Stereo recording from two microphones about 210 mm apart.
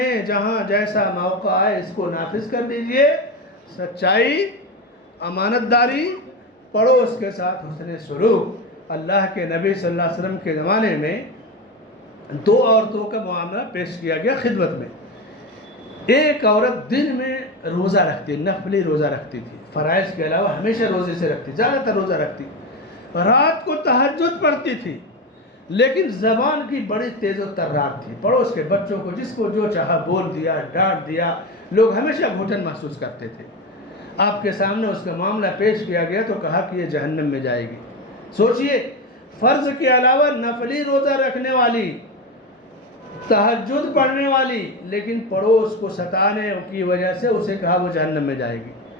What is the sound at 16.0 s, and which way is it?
A man's voice, 50° left (ahead or behind).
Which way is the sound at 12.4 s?
50° left (ahead or behind).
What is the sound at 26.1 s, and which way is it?
Speech, 45° left (ahead or behind).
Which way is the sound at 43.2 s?
45° left (ahead or behind).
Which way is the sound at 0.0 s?
50° left (ahead or behind).